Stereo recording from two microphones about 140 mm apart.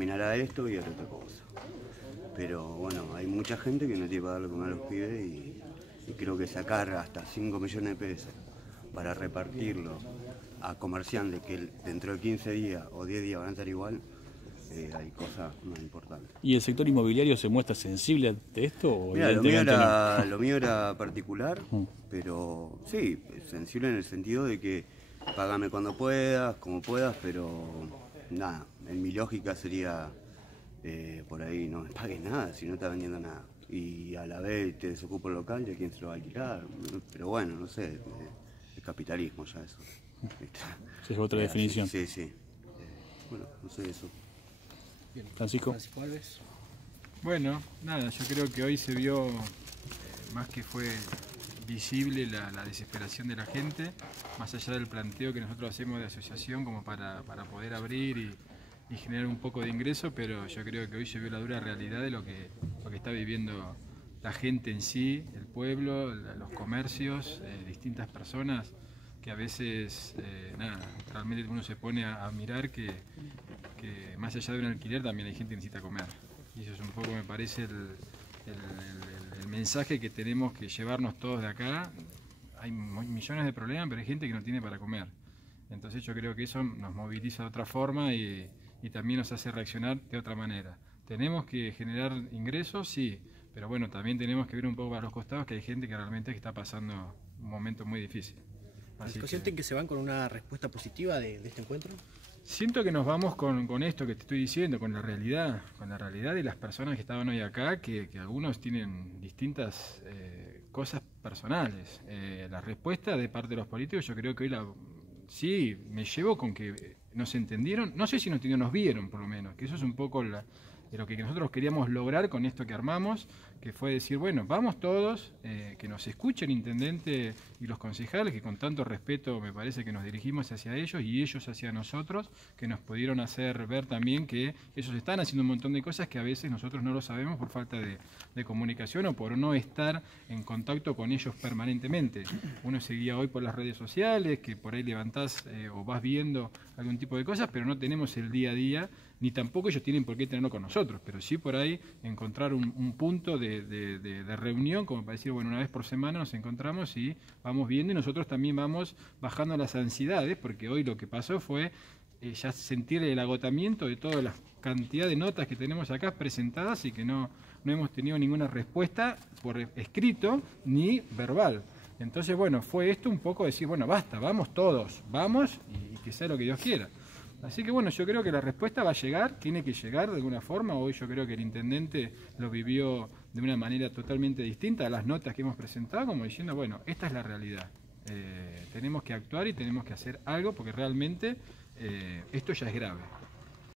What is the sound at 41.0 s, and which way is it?
Speech, 45° left (ahead or behind).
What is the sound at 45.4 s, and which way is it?
Speech, 40° left (ahead or behind).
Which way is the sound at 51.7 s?
5° right (ahead or behind).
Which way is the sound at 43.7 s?
Centre (ahead or behind).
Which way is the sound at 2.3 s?
5° right (ahead or behind).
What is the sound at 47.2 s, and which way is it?
Speech, 10° right (ahead or behind).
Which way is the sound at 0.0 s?
5° right (ahead or behind).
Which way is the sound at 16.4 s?
45° left (ahead or behind).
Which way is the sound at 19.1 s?
Centre (ahead or behind).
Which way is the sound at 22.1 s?
15° right (ahead or behind).